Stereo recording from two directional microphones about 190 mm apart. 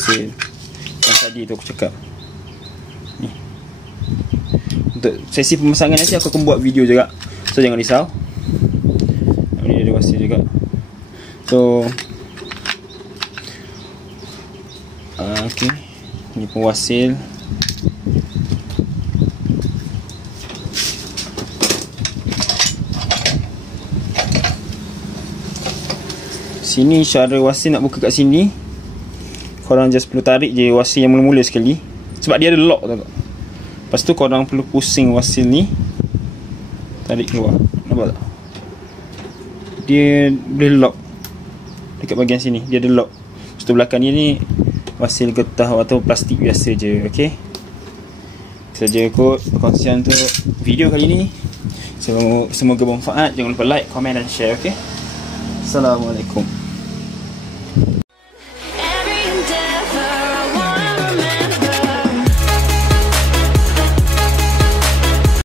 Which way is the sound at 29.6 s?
15° left (ahead or behind).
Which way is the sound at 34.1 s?
Centre (ahead or behind).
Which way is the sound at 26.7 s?
20° left (ahead or behind).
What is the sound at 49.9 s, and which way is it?
Cutlery, 30° right (ahead or behind).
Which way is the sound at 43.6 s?
5° left (ahead or behind).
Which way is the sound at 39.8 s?
5° left (ahead or behind).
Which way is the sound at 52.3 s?
55° left (ahead or behind).